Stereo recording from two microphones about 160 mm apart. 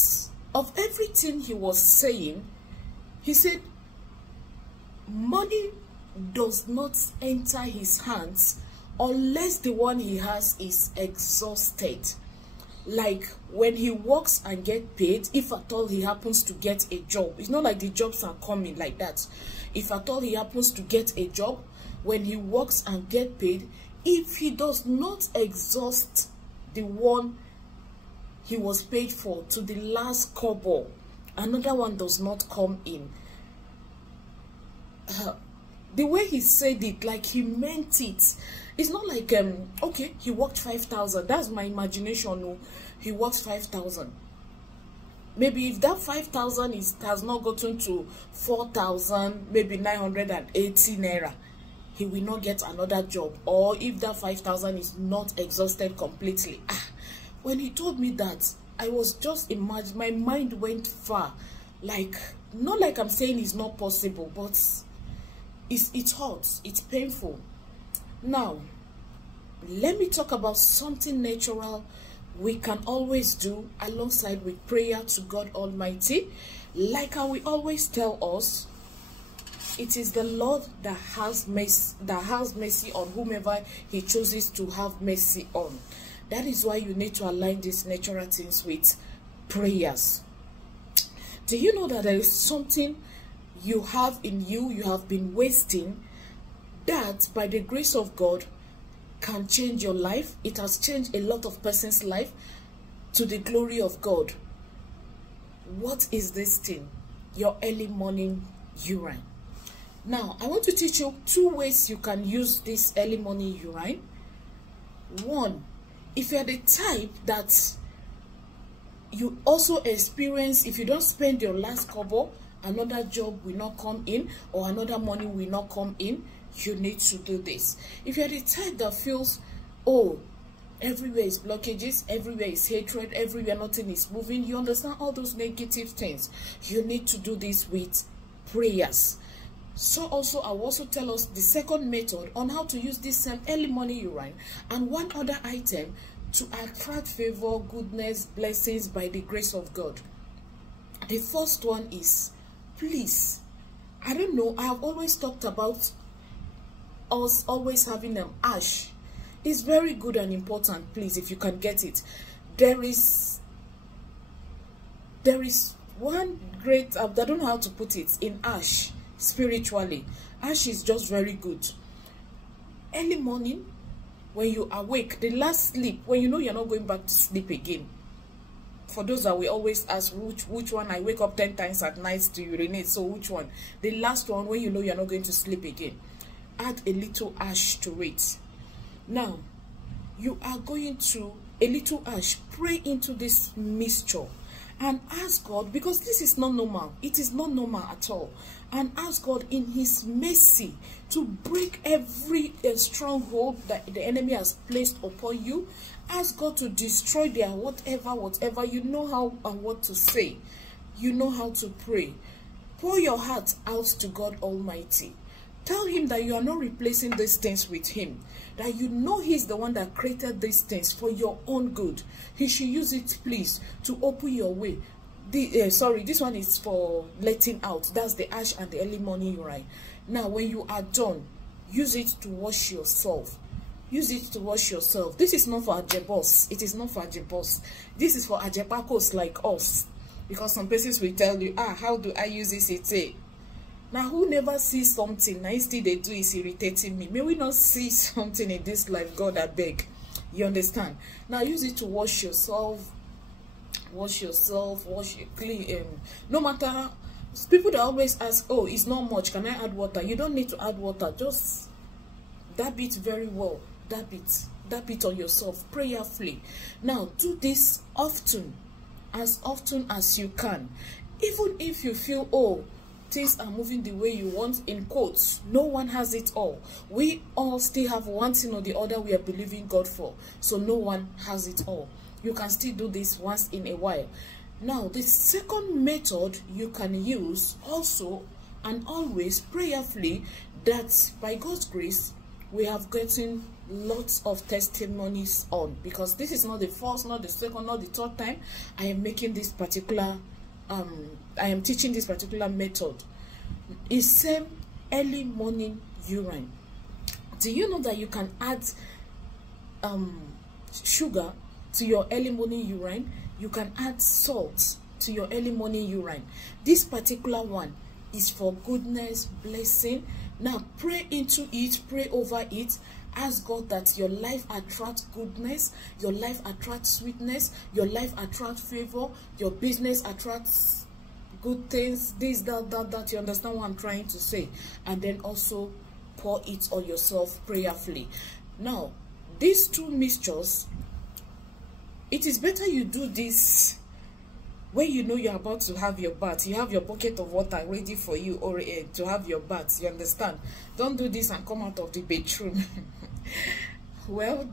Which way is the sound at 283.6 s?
20° right (ahead or behind).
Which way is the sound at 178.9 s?
15° right (ahead or behind).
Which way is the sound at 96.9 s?
20° right (ahead or behind).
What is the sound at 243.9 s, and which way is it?
A woman's voice, 20° right (ahead or behind).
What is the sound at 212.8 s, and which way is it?
A woman's voice, 20° right (ahead or behind).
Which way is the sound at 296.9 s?
20° right (ahead or behind).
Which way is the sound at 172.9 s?
15° right (ahead or behind).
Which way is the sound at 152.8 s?
20° right (ahead or behind).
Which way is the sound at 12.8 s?
15° right (ahead or behind).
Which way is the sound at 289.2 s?
20° right (ahead or behind).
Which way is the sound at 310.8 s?
20° right (ahead or behind).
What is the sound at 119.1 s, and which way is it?
A woman's voice, 20° right (ahead or behind).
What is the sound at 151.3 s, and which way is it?
Speech, 20° right (ahead or behind).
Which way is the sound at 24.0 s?
20° right (ahead or behind).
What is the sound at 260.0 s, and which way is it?
A woman's voice, 20° right (ahead or behind).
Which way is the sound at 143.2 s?
20° right (ahead or behind).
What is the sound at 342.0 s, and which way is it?
A woman's voice, 20° right (ahead or behind).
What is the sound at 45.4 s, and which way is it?
A woman's voice, 20° right (ahead or behind).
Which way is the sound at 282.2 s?
20° right (ahead or behind).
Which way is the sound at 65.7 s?
20° right (ahead or behind).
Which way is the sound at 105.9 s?
20° right (ahead or behind).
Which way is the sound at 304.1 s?
20° right (ahead or behind).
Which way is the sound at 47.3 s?
15° right (ahead or behind).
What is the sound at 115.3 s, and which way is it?
A woman's voice, 20° right (ahead or behind).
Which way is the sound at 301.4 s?
20° right (ahead or behind).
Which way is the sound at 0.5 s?
20° right (ahead or behind).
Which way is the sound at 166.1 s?
20° right (ahead or behind).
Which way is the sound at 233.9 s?
20° right (ahead or behind).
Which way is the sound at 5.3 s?
15° right (ahead or behind).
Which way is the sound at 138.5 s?
20° right (ahead or behind).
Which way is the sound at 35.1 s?
20° right (ahead or behind).